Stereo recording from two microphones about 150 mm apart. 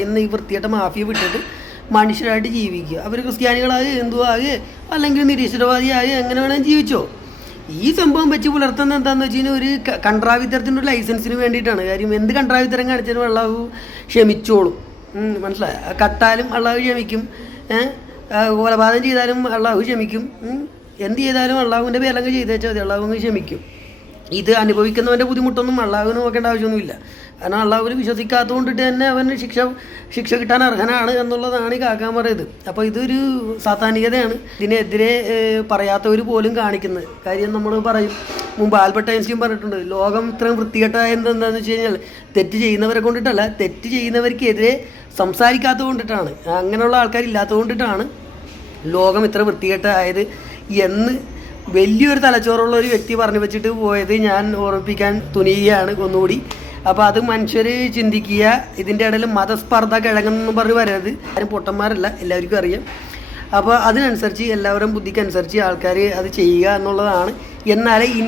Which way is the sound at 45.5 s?
20° right (ahead or behind).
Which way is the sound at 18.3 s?
15° right (ahead or behind).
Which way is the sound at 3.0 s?
20° right (ahead or behind).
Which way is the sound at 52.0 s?
15° right (ahead or behind).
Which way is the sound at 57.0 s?
10° right (ahead or behind).